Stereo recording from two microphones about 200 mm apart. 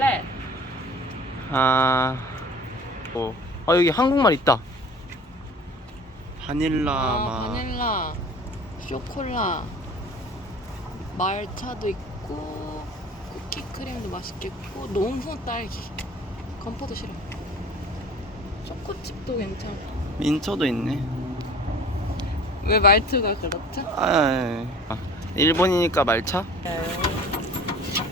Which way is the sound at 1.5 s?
10° left (ahead or behind).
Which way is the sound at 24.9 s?
15° left (ahead or behind).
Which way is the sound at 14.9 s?
45° left (ahead or behind).